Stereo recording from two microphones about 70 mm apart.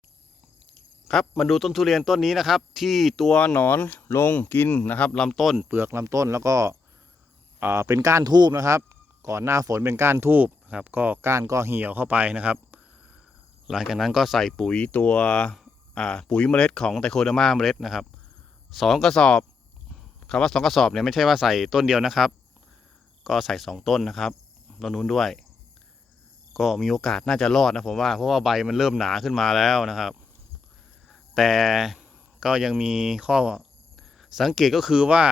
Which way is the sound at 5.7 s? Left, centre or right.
Right.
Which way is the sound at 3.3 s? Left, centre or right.
Left.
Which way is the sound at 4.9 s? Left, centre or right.
Centre.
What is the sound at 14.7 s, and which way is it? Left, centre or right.
Speech, centre.